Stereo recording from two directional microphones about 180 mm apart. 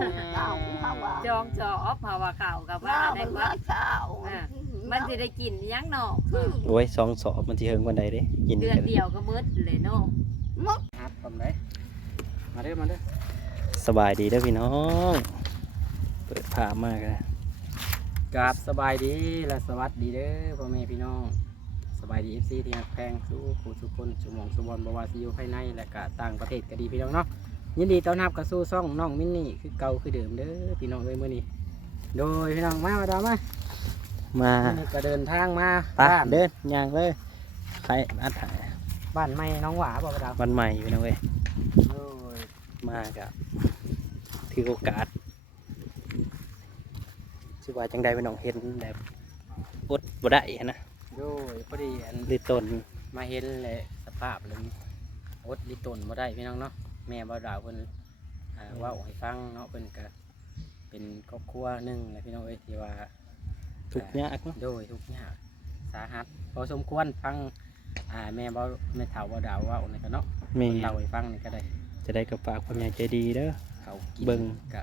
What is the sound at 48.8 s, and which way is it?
Speech, 5° right (ahead or behind).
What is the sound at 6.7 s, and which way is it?
Speech, centre (ahead or behind).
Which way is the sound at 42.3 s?
10° right (ahead or behind).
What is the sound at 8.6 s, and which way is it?
Speech, 10° right (ahead or behind).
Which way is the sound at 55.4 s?
5° left (ahead or behind).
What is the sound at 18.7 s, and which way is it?
Speech, 10° right (ahead or behind).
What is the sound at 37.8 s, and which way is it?
Speech, 20° right (ahead or behind).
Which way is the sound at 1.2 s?
10° right (ahead or behind).